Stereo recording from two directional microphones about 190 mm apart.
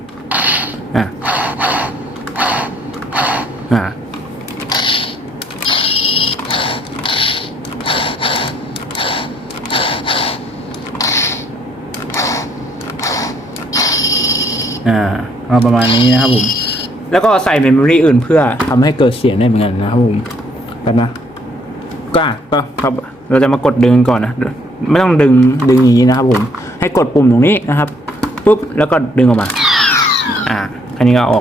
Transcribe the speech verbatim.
อ่ะอ่ะอ่าก็ประมาณนี้นะครับผมแล้วก็ใส่เมมโมรี่อื่นเพื่อทำให้เกิดเสียงได้เหมือนกันนะครับผมกันนะก็ก็ครับเราจะมากดดึงก่อนนะไม่ต้องดึงดึงอย่างนี้นะครับผมให้กดปุ่มตรงนี้นะครับปุ๊บแล้วก็ดึงออกมาอ่าอันนี้ก็ออก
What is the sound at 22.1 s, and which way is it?
Speech, 25° left (ahead or behind).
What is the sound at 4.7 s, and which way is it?
Creak, 25° left (ahead or behind).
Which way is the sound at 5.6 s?
30° left (ahead or behind).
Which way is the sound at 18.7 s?
20° left (ahead or behind).